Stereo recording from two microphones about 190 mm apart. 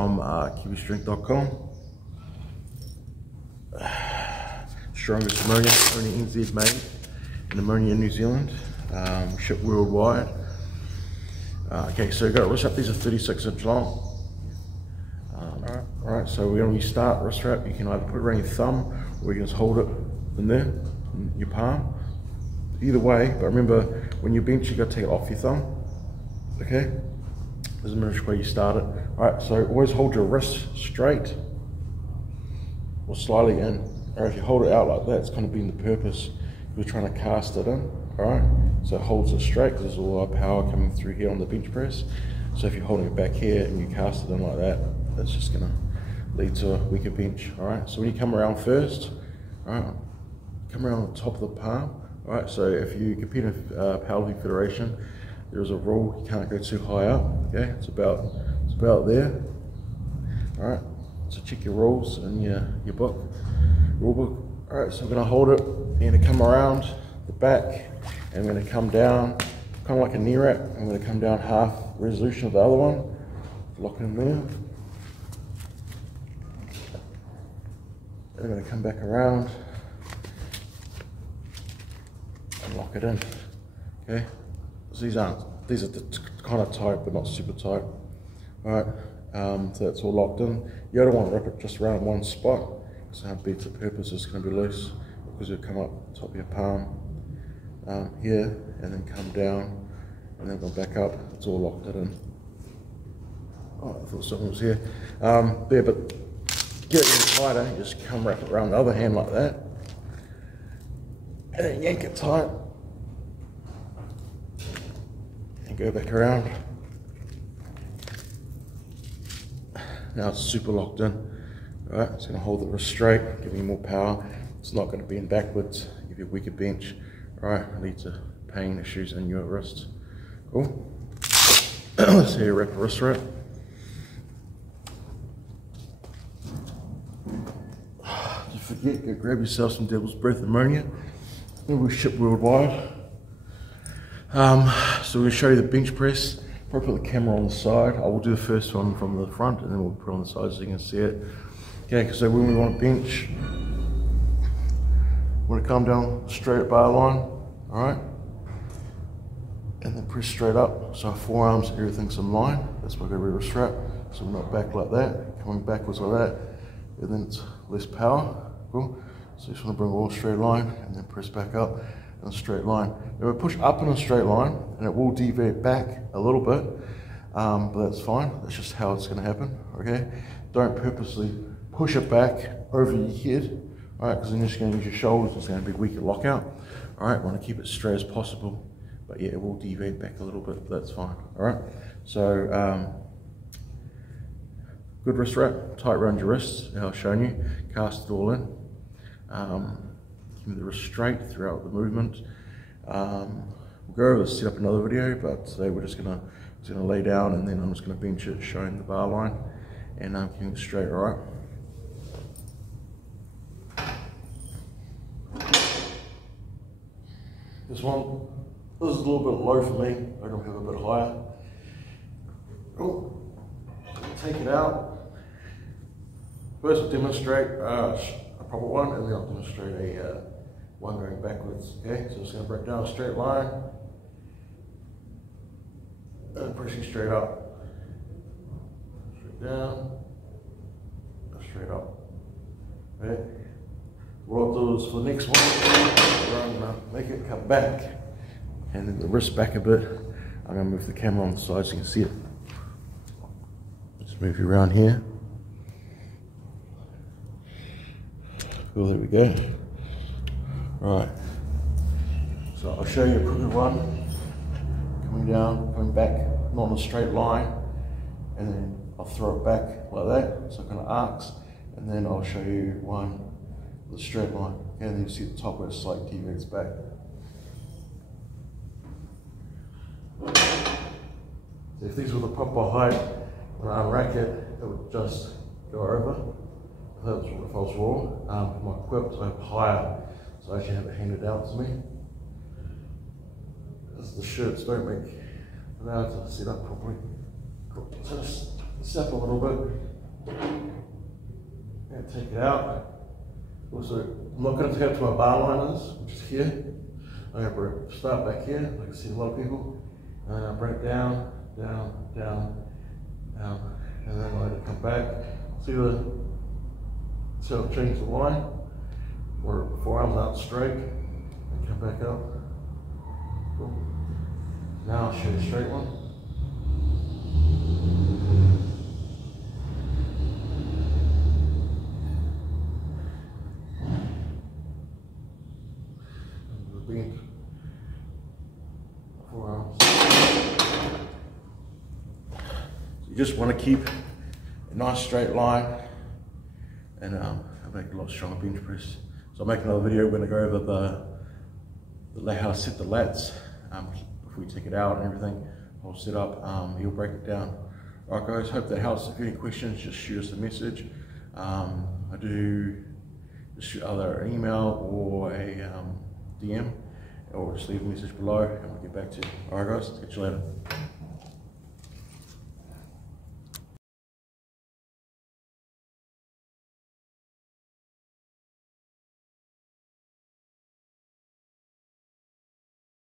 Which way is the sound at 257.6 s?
40° left (ahead or behind).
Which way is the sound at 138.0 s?
10° right (ahead or behind).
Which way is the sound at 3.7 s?
5° left (ahead or behind).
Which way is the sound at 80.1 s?
5° right (ahead or behind).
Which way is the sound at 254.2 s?
15° left (ahead or behind).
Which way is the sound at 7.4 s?
5° left (ahead or behind).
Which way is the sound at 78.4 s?
5° left (ahead or behind).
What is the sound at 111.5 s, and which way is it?
A man's voice, 5° left (ahead or behind).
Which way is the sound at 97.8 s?
5° left (ahead or behind).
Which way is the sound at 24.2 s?
10° left (ahead or behind).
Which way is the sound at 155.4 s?
Centre (ahead or behind).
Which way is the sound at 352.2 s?
5° left (ahead or behind).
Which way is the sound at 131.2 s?
Centre (ahead or behind).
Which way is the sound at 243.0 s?
10° right (ahead or behind).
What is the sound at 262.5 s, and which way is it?
Speech, 15° left (ahead or behind).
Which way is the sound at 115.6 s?
Centre (ahead or behind).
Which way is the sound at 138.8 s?
10° right (ahead or behind).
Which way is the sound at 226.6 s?
10° right (ahead or behind).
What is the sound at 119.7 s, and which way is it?
Speech, 5° left (ahead or behind).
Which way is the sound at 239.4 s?
10° right (ahead or behind).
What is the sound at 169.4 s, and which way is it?
A man's voice, centre (ahead or behind).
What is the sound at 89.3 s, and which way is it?
Speech, 5° left (ahead or behind).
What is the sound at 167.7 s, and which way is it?
A man's voice, centre (ahead or behind).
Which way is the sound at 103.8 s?
10° left (ahead or behind).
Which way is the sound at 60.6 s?
5° left (ahead or behind).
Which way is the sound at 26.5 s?
5° left (ahead or behind).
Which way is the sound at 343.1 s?
Centre (ahead or behind).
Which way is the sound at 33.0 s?
5° left (ahead or behind).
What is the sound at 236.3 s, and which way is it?
A man's voice, 10° right (ahead or behind).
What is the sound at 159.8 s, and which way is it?
Speech, centre (ahead or behind).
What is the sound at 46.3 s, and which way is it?
Speech, 5° left (ahead or behind).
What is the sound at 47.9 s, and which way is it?
Speech, 5° left (ahead or behind).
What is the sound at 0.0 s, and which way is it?
Speech, 10° left (ahead or behind).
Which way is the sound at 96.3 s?
5° left (ahead or behind).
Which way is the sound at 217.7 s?
10° right (ahead or behind).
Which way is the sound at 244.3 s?
10° right (ahead or behind).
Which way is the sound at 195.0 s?
5° left (ahead or behind).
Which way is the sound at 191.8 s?
5° left (ahead or behind).